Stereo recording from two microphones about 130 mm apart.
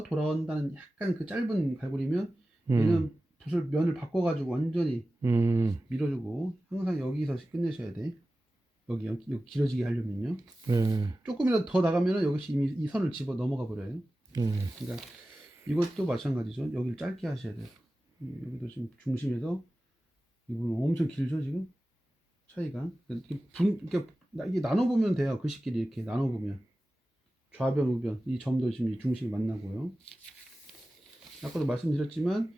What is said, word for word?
돌아온다는 약간 그 짧은 갈고리면 음. 얘는 붓을 면을 바꿔가지고 완전히 음. 밀어주고 항상 여기서 끝내셔야 돼. 여기, 여기, 여기 길어지게 하려면요. 네. 조금이라도 더 나가면은 여기서 이미 이 선을 집어 넘어가 버려요. 네. 그러니까 이것도 마찬가지죠. 여기를 짧게 하셔야 돼요. 여기도 지금 중심에서 이 부분 엄청 길죠 지금 차이가. 이렇게 분, 이렇게 이게 나눠 보면 돼요. 글씨끼리 이렇게 나눠 보면 좌변 우변 이 점도 지금 이 중심이 만나고요. 아까도 말씀드렸지만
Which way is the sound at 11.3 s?
5° right (ahead or behind).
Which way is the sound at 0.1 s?
5° right (ahead or behind).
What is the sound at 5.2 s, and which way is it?
Speech, 20° right (ahead or behind).